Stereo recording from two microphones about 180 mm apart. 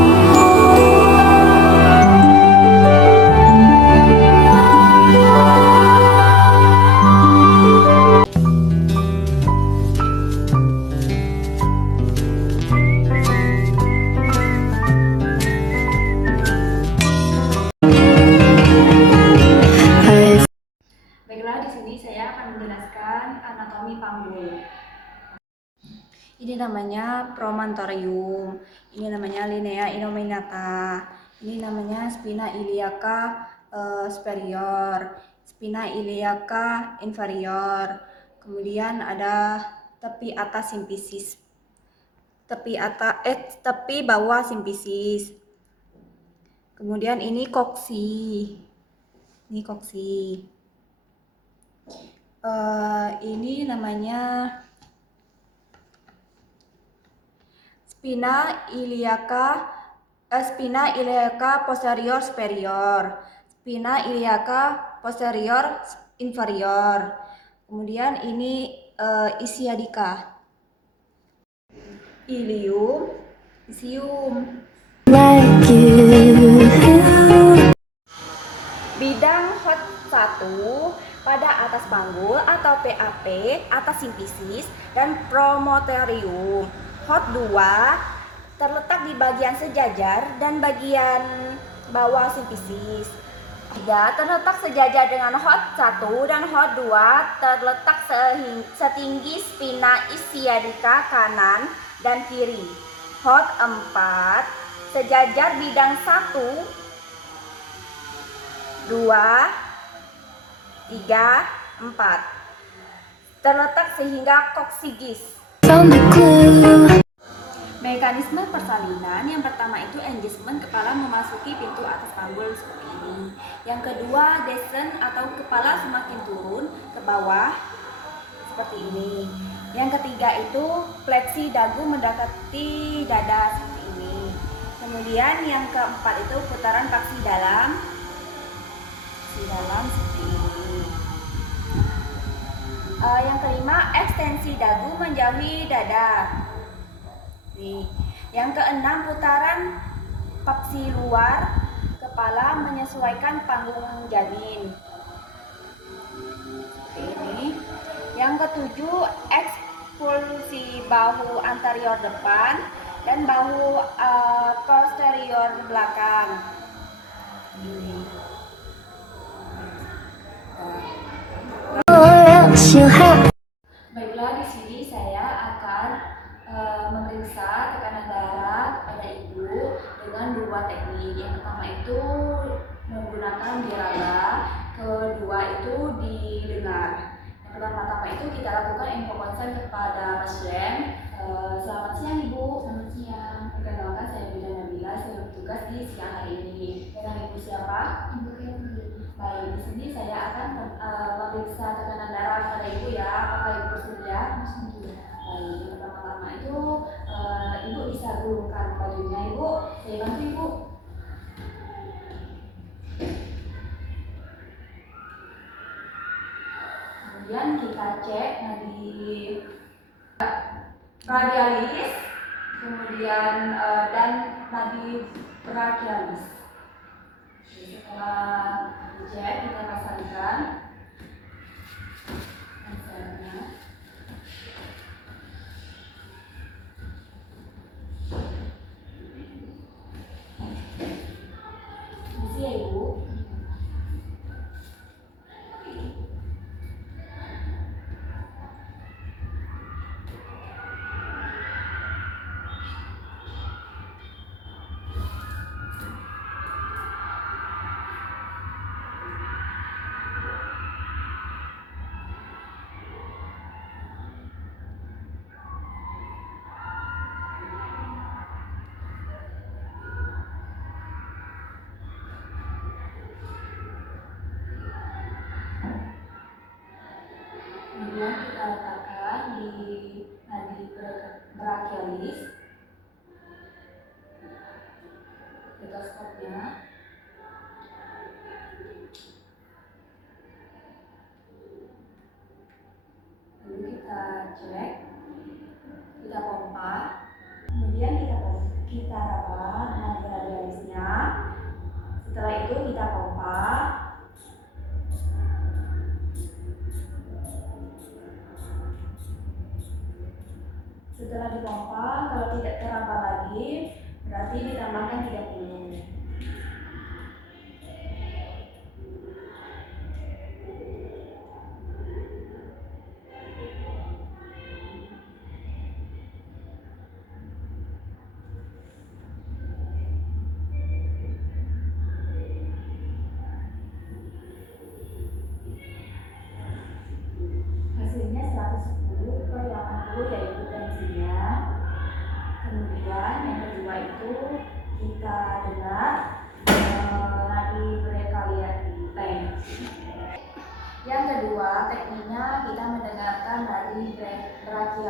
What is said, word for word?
Anatomi panggul. Ini namanya promontorium, ini namanya linea innominata, ini namanya spina iliaca uh, superior, spina iliaca inferior, kemudian ada tepi atas simfisis, tepi atas eh tepi bawah simfisis, kemudian ini koksi, ini koksi. Uh, ini namanya spina iliaca eh, spina iliaca posterior superior, spina iliaca posterior inferior, kemudian ini uh, ischiadica, ilium, isium. Bidang hot satu pada atas panggul atau P A P atas simfisis dan promontorium. Hot dua terletak di bagian sejajar dan bagian bawah simfisis. tiga terletak sejajar dengan hot satu dan hot dua terletak setinggi spina ischiadica kanan dan kiri. Hot empat sejajar bidang satu, dua, tiga, empat terletak sehingga koksigis. Mekanisme persalinan yang pertama itu engagement, kepala memasuki pintu atas panggul seperti ini. Yang kedua descent atau kepala semakin turun ke bawah seperti ini. Yang ketiga itu fleksi dagu mendekati dada seperti ini. Kemudian yang keempat itu putaran paksi dalam, paksi dalam seperti ini. Uh, yang kelima ekstensi dagu menjauhi dada. Nih. Yang keenam putaran paksi luar kepala menyesuaikan panggung janin. Ini. Yang ketujuh ekspulsi bahu anterior depan dan bahu uh, posterior belakang. Ini. Baiklah, di sini saya akan uh, memeriksa tekanan darah pada ibu dengan dua teknik. Yang pertama itu menggunakan diraba, kedua itu didengar. Yang pertama-tama itu kita lakukan info konsen kepada pasien. Uh, selamat siang Ibu. Selamat siang. Perkenalkan saya Bida Nabila, saya bertugas di siang hari ini. Dengan Ibu siapa? Ibu Kevin. Baik, di sini saya akan uh, memeriksa tekanan darah pada Ibu ya. Apakah Ibu bersedia? Bersedia. Baik, yang pertama-tama itu uh, Ibu bisa gulungkan bajunya Ibu. Saya bantu Ibu. Kemudian kita cek nadi radialis, kemudian uh, dan nadi brachialis. Setelah dicek, kita pasangkan sensornya. Masih ya Ibu. Kemudian kita letakkan di nadi brachialis, stetoskopnya. Lalu kita cek, kita pompa, kemudian kita kita raba nadi radialisnya. Setelah itu kita pompa. Setelah dipompa, kalau tidak teraba lagi, berarti ditambahkan tiga puluh. Hasilnya seratus sepuluh per delapan puluh yaitu tensinya. Kemudian yang kedua itu kita dengar uh, nadi brachialis. Yang kedua tekniknya kita mendengarkan nadi brachialis.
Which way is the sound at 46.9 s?
10° left (ahead or behind).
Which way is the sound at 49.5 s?
20° left (ahead or behind).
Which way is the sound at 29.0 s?
5° left (ahead or behind).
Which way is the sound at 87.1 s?
25° left (ahead or behind).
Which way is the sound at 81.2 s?
35° left (ahead or behind).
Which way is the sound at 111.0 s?
20° left (ahead or behind).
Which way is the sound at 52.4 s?
25° left (ahead or behind).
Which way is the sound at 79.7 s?
40° left (ahead or behind).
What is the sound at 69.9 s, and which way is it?
A woman's voice, 10° left (ahead or behind).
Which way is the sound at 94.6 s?
25° left (ahead or behind).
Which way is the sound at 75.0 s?
Centre (ahead or behind).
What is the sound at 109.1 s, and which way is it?
A woman's voice, 20° left (ahead or behind).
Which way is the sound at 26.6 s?
5° left (ahead or behind).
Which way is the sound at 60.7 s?
20° left (ahead or behind).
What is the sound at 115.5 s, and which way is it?
Music, centre (ahead or behind).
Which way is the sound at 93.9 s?
25° left (ahead or behind).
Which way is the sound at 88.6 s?
35° left (ahead or behind).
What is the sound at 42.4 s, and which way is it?
A woman's voice, 20° left (ahead or behind).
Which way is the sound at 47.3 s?
10° left (ahead or behind).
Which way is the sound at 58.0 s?
20° left (ahead or behind).